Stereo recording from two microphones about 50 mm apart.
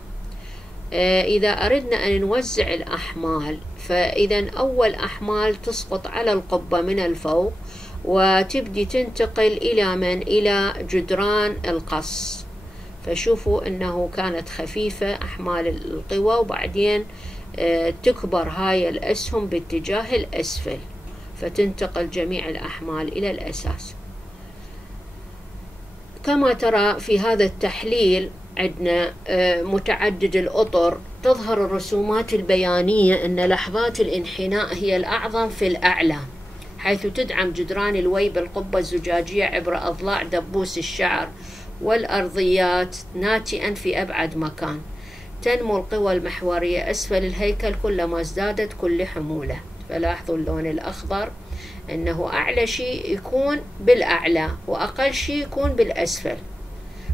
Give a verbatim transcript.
إذا أردنا أن نوزع الأحمال، فإذا أول أحمال تسقط على القبة من الفوق وتبدي تنتقل إلى من؟ إلى جدران القص. فشوفوا أنه كانت خفيفة أحمال القوى، وبعدين تكبر هاي الأسهم باتجاه الأسفل، فتنتقل جميع الأحمال إلى الأساس. كما ترى في هذا التحليل عندنا متعدد الأطر، تظهر الرسومات البيانية أن لحظات الانحناء هي الأعظم في الأعلى، حيث تدعم جدران الويب القبة الزجاجية عبر أضلاع دبوس الشعر والأرضيات ناتئا في أبعد مكان. تنمو القوى المحورية أسفل الهيكل كلما ازدادت كل حمولة. فلاحظوا اللون الأخضر أنه أعلى شيء يكون بالأعلى وأقل شيء يكون بالأسفل.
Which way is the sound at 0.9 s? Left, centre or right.
Centre.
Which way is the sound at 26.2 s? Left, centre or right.
Centre.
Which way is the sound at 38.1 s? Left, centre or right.
Centre.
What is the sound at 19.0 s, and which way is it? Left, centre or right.
Speech, centre.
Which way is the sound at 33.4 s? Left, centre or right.
Centre.